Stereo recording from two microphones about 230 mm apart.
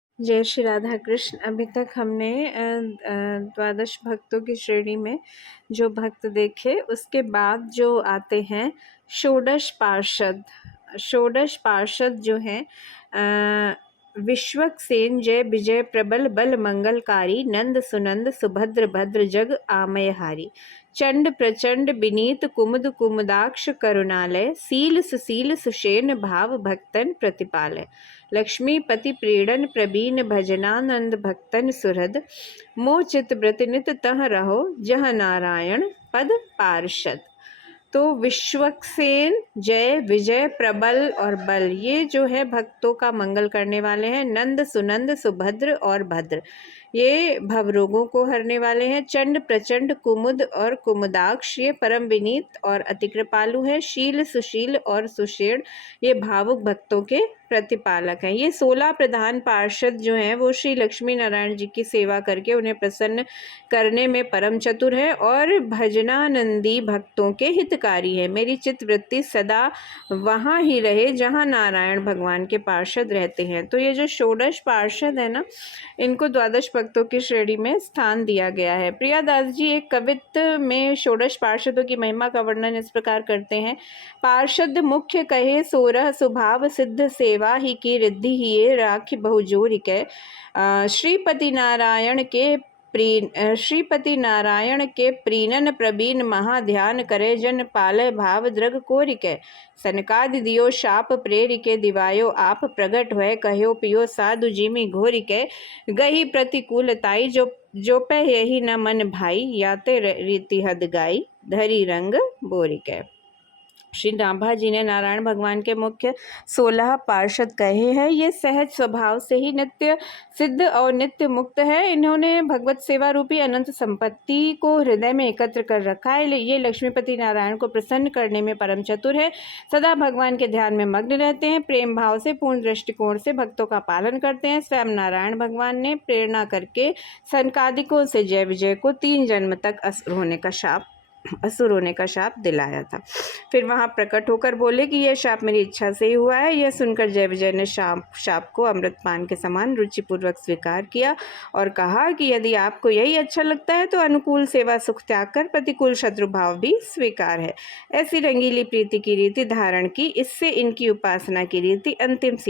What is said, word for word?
जय श्री राधा कृष्ण। अभी तक हमने द्वादश भक्तों की श्रेणी में जो भक्त देखे, उसके बाद जो आते हैं षोडश पार्षद। षोडश पार्षद जो हैं विश्वक्सेन जय विजय प्रबल बल मंगलकारी, नंद सुनंद सुभद्र भद्र जग आमयहारी, चंड प्रचंड विनीत कुमुद कुमुदाक्ष करुणालय, सील सुशील सुषेण भाव भक्तन प्रतिपालय, लक्ष्मीपति प्रीड़न प्रवीण भजनानंद भक्तन सुहृद, मोचित व्रतनित तह रहो जह नारायण पद पार्षद। तो विश्वक्सेन जय विजय प्रबल और बल, ये जो है भक्तों का मंगल करने वाले हैं। नंद सुनंद सुभद्र और भद्र, ये भवरोगों को हरने वाले हैं। चंड प्रचंड कुमुद और कुमुदाक्ष, ये परम विनीत और अति कृपालु हैं। शील सुशील और सुषेण, ये भावुक भक्तों के प्रतिपालक हैं। ये सोलह प्रधान पार्षद जो हैं वो श्री लक्ष्मी नारायण जी की सेवा करके उन्हें प्रसन्न करने में परम चतुर हैं और भजनानंदी भक्तों के हितकारी हैं। मेरी चित्तवृत्ति सदा वहाँ ही रहे जहाँ नारायण भगवान के पार्षद रहते हैं। तो ये जो षोडश पार्षद है ना, इनको द्वादश भक्तों की श्रेणी में स्थान दिया गया है। प्रियादास जी एक कवित्त में षोडश पार्षदों की महिमा का वर्णन इस प्रकार करते हैं। पार्षद मुख्य कहे सोरह स्वभाव सिद्ध, सेवा ही की रिद्धि ही राखी बहुजोर के, श्रीपति नारायण के प्री श्रीपति नारायण के प्रीनन प्रवीण महाध्यान करे, जन पालय भाव द्रग कोरिके, सनकादि दियो शाप प्रेरिके, दिवायो आप प्रगट हुए कहो पियो साधु जिमी घोरिके, गही प्रतिकूलताई जो जो पे यही न मन भाई, याते रीति हद गाई धरी रंग बोरिके। श्री नाभा जी ने नारायण भगवान के मुख्य सोलह पार्षद कहे हैं। ये सहज स्वभाव से ही नित्य सिद्ध और नित्य मुक्त है। इन्होंने भगवत सेवा रूपी अनंत संपत्ति को हृदय में एकत्र कर रखा है। ये लक्ष्मीपति नारायण को प्रसन्न करने में परम चतुर है। सदा भगवान के ध्यान में मग्न रहते हैं। प्रेम भाव से पूर्ण दृष्टिकोण से भक्तों का पालन करते हैं। स्वयं नारायण भगवान ने प्रेरणा करके सनकादिकों से जय विजय को तीन जन्म तक असुर होने का शाप असुर होने का शाप दिलाया था। फिर वहाँ प्रकट होकर बोले कि यह शाप मेरी इच्छा से ही हुआ है। यह सुनकर जय विजय ने शाप शाप को अमृतपान के समान रुचिपूर्वक स्वीकार किया और कहा कि यदि आपको यही अच्छा लगता है तो अनुकूल सेवा सुख त्याग कर प्रतिकूल शत्रु भाव भी स्वीकार है। ऐसी रंगीली प्रीति की रीति धारण की, इससे इनकी उपासना की रीति अंतिम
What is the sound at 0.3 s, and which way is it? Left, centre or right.
Speech, left.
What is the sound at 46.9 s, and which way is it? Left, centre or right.
Speech, left.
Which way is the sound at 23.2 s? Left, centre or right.
Left.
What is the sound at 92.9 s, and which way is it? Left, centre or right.
Speech, left.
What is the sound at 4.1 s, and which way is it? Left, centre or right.
Speech, left.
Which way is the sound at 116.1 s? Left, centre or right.
Centre.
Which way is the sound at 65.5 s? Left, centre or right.
Left.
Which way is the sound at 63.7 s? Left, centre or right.
Left.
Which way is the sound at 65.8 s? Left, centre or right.
Left.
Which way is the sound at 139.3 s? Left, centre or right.
Centre.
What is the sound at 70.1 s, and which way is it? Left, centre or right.
Speech, left.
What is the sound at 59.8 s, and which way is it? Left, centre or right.
Speech, left.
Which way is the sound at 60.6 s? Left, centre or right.
Left.